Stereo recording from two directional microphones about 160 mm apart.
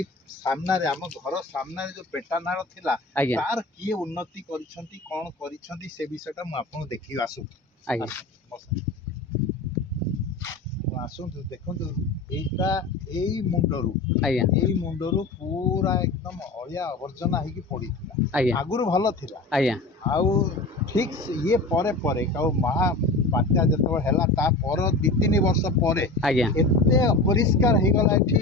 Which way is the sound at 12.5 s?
20° left (ahead or behind).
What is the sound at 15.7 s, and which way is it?
Speech, 20° left (ahead or behind).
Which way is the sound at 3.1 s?
10° left (ahead or behind).